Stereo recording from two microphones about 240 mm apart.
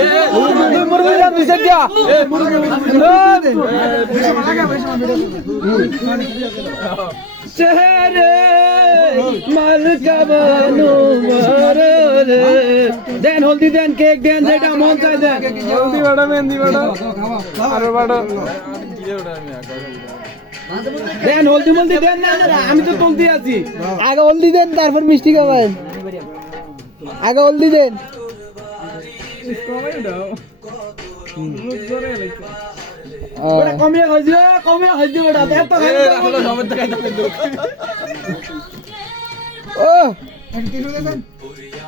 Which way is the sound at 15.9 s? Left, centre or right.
Centre.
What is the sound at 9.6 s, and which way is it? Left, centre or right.
Music, right.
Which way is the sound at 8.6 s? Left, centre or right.
Right.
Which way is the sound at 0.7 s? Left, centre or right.
Centre.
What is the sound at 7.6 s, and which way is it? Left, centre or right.
Music, right.